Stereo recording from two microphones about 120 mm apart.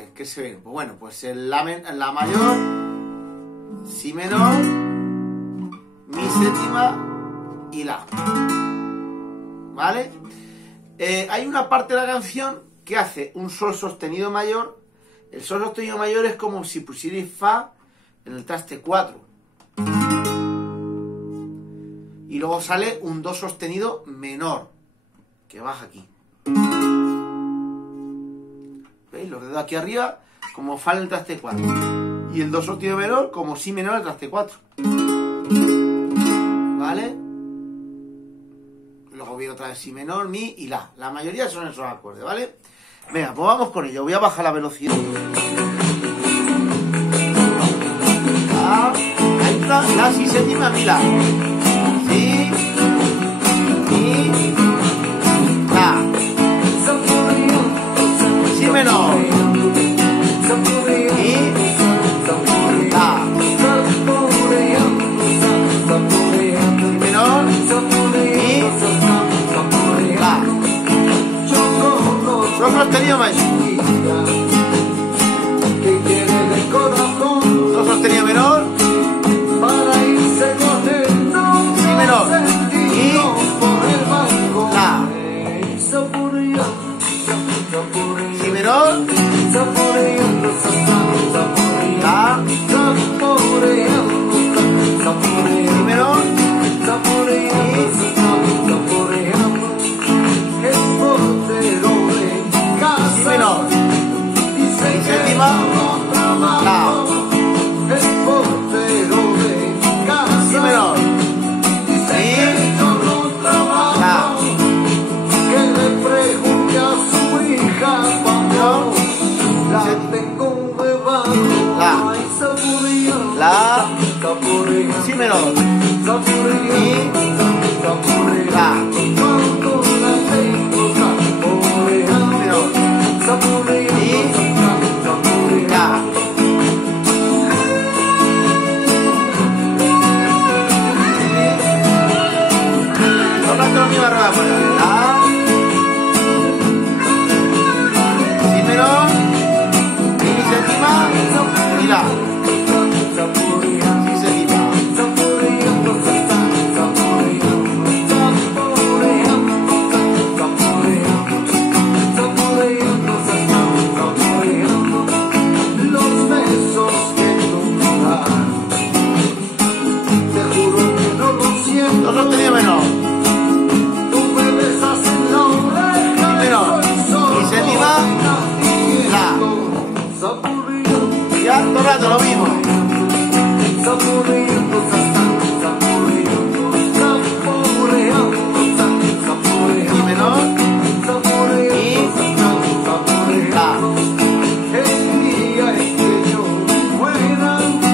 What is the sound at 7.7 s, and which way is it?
Speech, centre (ahead or behind).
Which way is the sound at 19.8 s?
30° right (ahead or behind).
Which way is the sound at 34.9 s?
35° right (ahead or behind).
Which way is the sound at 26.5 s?
30° right (ahead or behind).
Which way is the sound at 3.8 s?
Centre (ahead or behind).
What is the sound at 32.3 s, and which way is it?
Speech, 10° right (ahead or behind).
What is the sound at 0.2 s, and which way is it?
Speech, centre (ahead or behind).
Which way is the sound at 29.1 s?
5° right (ahead or behind).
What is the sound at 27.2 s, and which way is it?
Music, 15° right (ahead or behind).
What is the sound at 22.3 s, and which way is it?
Speech, centre (ahead or behind).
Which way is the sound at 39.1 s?
Centre (ahead or behind).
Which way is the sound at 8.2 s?
20° right (ahead or behind).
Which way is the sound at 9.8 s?
Centre (ahead or behind).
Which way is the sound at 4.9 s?
35° right (ahead or behind).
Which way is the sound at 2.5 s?
15° right (ahead or behind).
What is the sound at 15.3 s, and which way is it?
Speech, centre (ahead or behind).